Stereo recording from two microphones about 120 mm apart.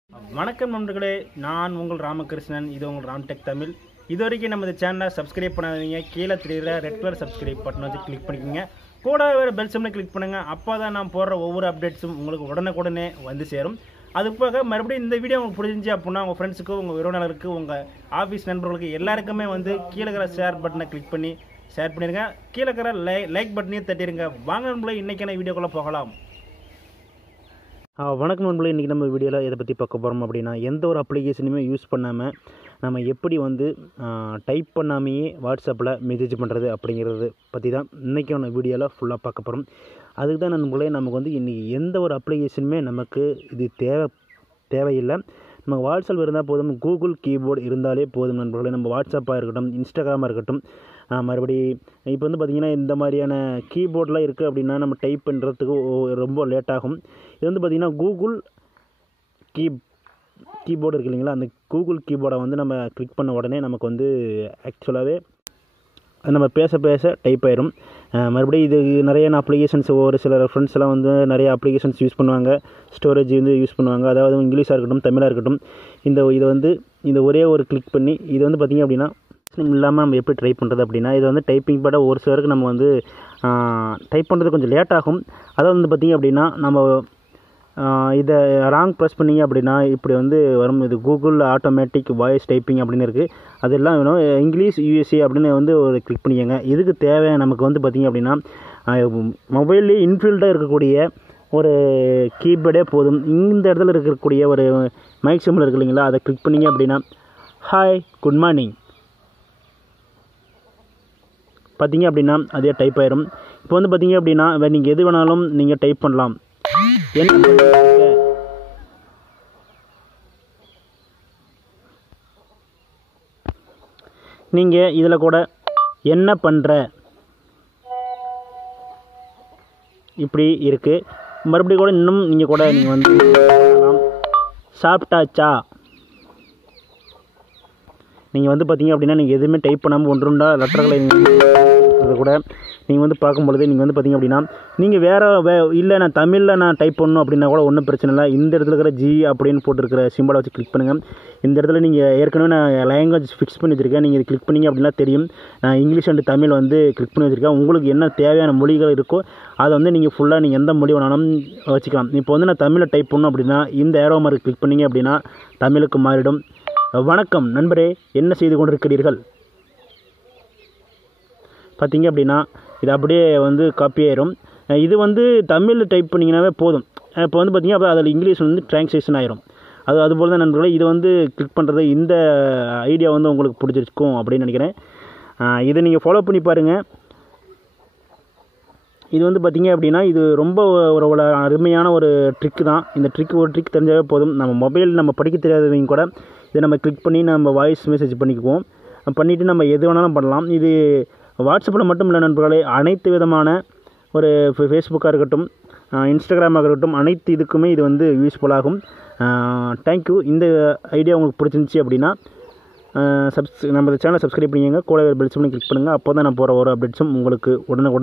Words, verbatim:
வணக்கம் நண்பர்களே, நான் உங்கள் ராமகிருஷ்ணன். இது உங்கள் ராம்டெக் தமிழ். இது வரைக்கும் நம்ம சேனலை சப்ஸ்கிரைப் பண்ணாதீங்க. கீழே தெரியுற ரெட் கலர் சப்ஸ்கிரைப் பட்டன் வச்சு கிளிக் பண்ணிக்கோங்க. கூட வேறு பெல் சிம்மில் கிளிக் பண்ணுங்கள். அப்போ தான் நான் போடுற ஒவ்வொரு அப்டேட்ஸும் உங்களுக்கு உடனுக்குடனே வந்து சேரும். அது போக மறுபடியும் இந்த வீடியோ உங்களுக்கு பிடிச்சிருந்துச்சு அப்படின்னா உங்கள் ஃப்ரெண்ட்ஸுக்கு, உங்கள் உறவினருக்கு, உங்கள் ஆஃபீஸ் நண்பர்களுக்கு எல்லாருக்குமே வந்து கீழே இருக்கிற ஷேர் பட்டனை கிளிக் பண்ணி ஷேர் பண்ணிடுங்க. கீழே இருக்கிற லை லைக் பட்டனையும் தட்டிடுங்க. வாங்க நண்பர்களே, இன்றைக்கான வீடியோக்குள்ளே போகலாம். வணக்கம் நண்பர்களே, இன்றைக்கி நம்ம வீடியோவில் இதை பற்றி பார்க்க போகிறோம் அப்படின்னா, எந்த ஒரு அப்ளிகேஷனுமே யூஸ் பண்ணாமல் நம்ம எப்படி வந்து டைப் பண்ணாமையே வாட்ஸ்அப்பில் மெசேஜ் பண்ணுறது அப்படிங்கிறது பற்றி தான் இன்றைக்கான வீடியோவில் ஃபுல்லாக பார்க்க போகிறோம். அதுக்கு தான் நண்பர்களே, நமக்கு வந்து இன்றைக்கி எந்த ஒரு அப்ளிகேஷனுமே நமக்கு இது தேவை தேவையில்லை. நம்ம வாட்ஸ்அப் இருந்தால் போதும், கூகுள் கீபோர்டு இருந்தாலே போதும் நண்பர்களே. நம்ம வாட்ஸ்அப்பாக இருக்கட்டும், இன்ஸ்டாகிராமாக இருக்கட்டும், மறுபடி இப்போ வந்து பார்த்திங்கன்னா இந்த மாதிரியான கீபோர்டெலாம் இருக்குது அப்படின்னா நம்ம டைப் பண்ணுறதுக்கு ரொம்ப லேட் ஆகும். இது வந்து பார்த்திங்கன்னா கூகுள் கீ கீபோர்டு இருக்குது இல்லைங்களா, அந்த கூகுள் கீபோர்டை வந்து நம்ம கிளிக் பண்ண உடனே நமக்கு வந்து ஆக்சுவலாகவே நம்ம பேச பேச டைப் ஆயிரும். மறுபடியும் இது நிறைய அப்ளிகேஷன்ஸ், ஒரு சில ஃப்ரெண்ட்ஸ் எல்லாம் வந்து நிறைய அப்ளிகேஷன்ஸ் யூஸ் பண்ணுவாங்க, ஸ்டோரேஜ் வந்து யூஸ் பண்ணுவாங்க. அதாவது இங்கிலீஷாக இருக்கட்டும், தமிழாக இருக்கட்டும், இந்த இதை வந்து இந்த ஒரே ஒரு கிளிக் பண்ணி இது வந்து பார்த்திங்க அப்படின்னா இல்லாமல் நம்ம எப்படி ட்ரை பண்ணுறது அப்படின்னா, இது வந்து டைப்பிங் பட ஒரு சிலருக்கு நம்ம வந்து டைப் பண்ணுறது கொஞ்சம் லேட் ஆகும். அதாவது வந்து பார்த்திங்க அப்படின்னா நம்ம இதை ராங் ப்ரெஸ் பண்ணிங்க அப்படின்னா இப்படி வந்து வரும். இது கூகுள் ஆட்டோமேட்டிக் வாய்ஸ் டைப்பிங் அப்படின்னு இருக்குது. அதெல்லாம் வேணும். இங்கிலீஷ் யூஎஸ்ஏ அப்படின்னு வந்து ஒரு கிளிக் பண்ணிக்கோங்க. இதுக்கு தேவை நமக்கு வந்து பார்த்திங்க அப்படின்னா மொபைல்லேயே இன்ஃபில்டாக இருக்கக்கூடிய ஒரு கீபோர்டே போதும். இந்த இடத்துல இருக்கக்கூடிய ஒரு மைக் சிம்பிள் இருக்குது இல்லைங்களா, அதை கிளிக் பண்ணிங்க அப்படின்னா ஹாய் குட் மார்னிங் பார்த்திங்க அப்படின்னா அதே டைப் ஆயிரும். இப்போ வந்து பார்த்திங்க அப்படின்னா நீங்கள் எது வேணாலும் நீங்கள் டைப் பண்ணலாம். என்ன நீங்கள் இதில் கூட என்ன பண்ணுற இப்படி இருக்குது. மறுபடியும் கூட இன்னும் நீங்கள் கூட நீங்கள் வந்து சாப்பிட்டாச்சா, நீங்கள் வந்து பார்த்திங்க அப்படின்னா நீங்கள் எதுவுமே டைப் பண்ணாமல் ஒன்றுண்டா லெட்டர்களை கூட நீங்கள் வந்து பார்க்கும்பொழுது நீங்கள் வந்து பார்த்திங்க அப்படின்னா நீங்கள் வேறு வே இல்லை நான் தமிழில் நான் டைப் பண்ணணும் அப்படின்னா கூட ஒன்றும் பிரச்சனை இல்லை. இந்த இடத்துல இருக்கிற ஜி அப்படின்னு போட்டுருக்கிற சிம்பிளை வச்சு கிளிக் பண்ணுங்கள். இந்த இடத்துல நீங்கள் ஏற்கனவே நான் லாங்குவேஜ் ஃபிக்ஸ் பண்ணி வச்சுருக்கேன். நீங்கள் இது கிளிக் பண்ணிங்க அப்படின்னா தெரியும். நான் இங்கிலீஷ் அண்ட் தமிழ் வந்து கிளிக் பண்ணி வச்சுருக்கேன். உங்களுக்கு என்ன தேவையான மொழிகள் இருக்கோ அதை வந்து நீங்கள் ஃபுல்லாக நீங்கள் எந்த மொழி வேணாலும் வச்சுக்கலாம். இப்போ வந்து நான் தமிழில் டைப் பண்ணணும் அப்படின்னா இந்த ஏரோ மார்க் கிளிக் பண்ணிங்க அப்படின்னா தமிழுக்கு மாறிடும். வணக்கம் நண்பரே, என்ன செய்து கொண்டிருக்கிறீர்கள் பார்த்திங்க அப்படின்னா இது அப்படியே வந்து காப்பி ஆயிரும். இது வந்து தமிழில் டைப் பண்ணிங்கனாவே போதும். இப்போ வந்து பார்த்திங்கன்னா அப்போ அதில் இங்கிலீஷ் வந்து ட்ரான்ஸ்லேஷன் ஆயிரும். அது அதுபோல் தான் நண்பர்களே, இது வந்து கிளிக் பண்ணுறது இந்த ஐடியா வந்து உங்களுக்கு பிடிச்சிருக்கும் அப்படின்னு நினைக்கிறேன். இதை நீங்கள் ஃபாலோ பண்ணி பாருங்கள். இது வந்து பார்த்திங்க அப்படின்னா இது ரொம்ப ஒரு ஒரு அருமையான ஒரு ட்ரிக்கு தான். இந்த ட்ரிக் ஒரு ட்ரிக் தெரிஞ்சாவே போதும். நம்ம மொபைல் நம்ம படிக்க தெரியாதவங்க கூட இதை நம்ம கிளிக் பண்ணி நம்ம வாய்ஸ் மெசேஜ் பண்ணிக்குவோம். பண்ணிவிட்டு நம்ம எது வேணாலும் பண்ணலாம். இது வாட்ஸ்அப்பில் மட்டும் இல்லை நண்பர்களே, அனைத்து விதமான ஒரு ஃபேஸ்புக்காக இருக்கட்டும், இன்ஸ்டாகிராமாக இருக்கட்டும், அனைத்து இதுக்குமே இது வந்து யூஸ்ஃபுல்லாகும். தேங்க்யூ. இந்த ஐடியா உங்களுக்கு பிடிச்சிருந்துச்சி அப்படின்னா சப்ஸ் நம்ம சேனலை சப்ஸ்கிரைப் பண்ணிக்கோங்க. கூட பெல் சிம்னு கிளிக் பண்ணுங்கள். அப்போ தான் நான் போகிற ஒரு அப்டேட்ஸும் உங்களுக்கு உடனே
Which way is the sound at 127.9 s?
30° right (ahead or behind).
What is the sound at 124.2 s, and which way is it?
Speech, centre (ahead or behind).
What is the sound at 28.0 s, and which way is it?
A man's voice, centre (ahead or behind).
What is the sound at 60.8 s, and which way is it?
Speech, 5° right (ahead or behind).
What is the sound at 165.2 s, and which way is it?
Speech, 5° left (ahead or behind).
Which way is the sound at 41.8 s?
10° right (ahead or behind).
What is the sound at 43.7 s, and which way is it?
A man's voice, 10° right (ahead or behind).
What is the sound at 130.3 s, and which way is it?
Speech, 15° right (ahead or behind).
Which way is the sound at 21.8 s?
5° left (ahead or behind).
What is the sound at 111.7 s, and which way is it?
Speech, 15° right (ahead or behind).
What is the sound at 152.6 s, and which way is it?
Speech, centre (ahead or behind).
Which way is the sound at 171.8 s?
5° right (ahead or behind).